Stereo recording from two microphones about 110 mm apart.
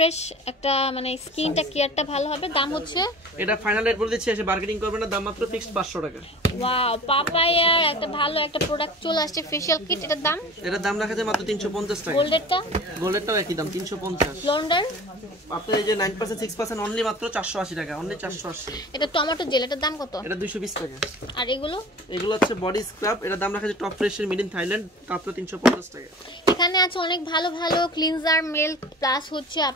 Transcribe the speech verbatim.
Fresh একটা মানে স্কিনটা কেয়ারটা ভালো হবে। দাম হচ্ছে এটা ফাইনাল রেট বলে দিচ্ছি, এসে মার্কেটিং করবে না, দাম মাত্র ফিক্সড পাঁচশো টাকা। ওয়াও, পাপায়া একটা ভালো একটা প্রোডাক্ট চলে আসছে ফেশিয়াল কিট, এটার দাম এটার দাম রাখা যায় মাত্র তিনশো পঞ্চাশ টাকা। গোল্ডেরটা গোল্ডেরটাও একই দাম তিনশো পঞ্চাশ। লন্ডন আপনার এই যে নয় পার্সেন্ট ছয় পার্সেন্ট অনলি মাত্র চারশো আশি টাকা, অনলি চারশো আশি। এটা টমেটো জেল, এটার দাম কত? এটা দুইশো বিশ টাকা। আর এগুলো এগুলো হচ্ছে বডি স্ক্রাব, এটার দাম রাখা যায় টপ ফ্রেশের মেড ইন থাইল্যান্ড, মাত্র তিনশো পঞ্চাশ টাকা। এখানে আছে অনেক ভালো ভালো ক্লিনজার মিল্ক প্লাস হচ্ছে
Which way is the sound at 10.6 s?
5° right (ahead or behind).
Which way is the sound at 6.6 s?
60° left (ahead or behind).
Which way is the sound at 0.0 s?
80° left.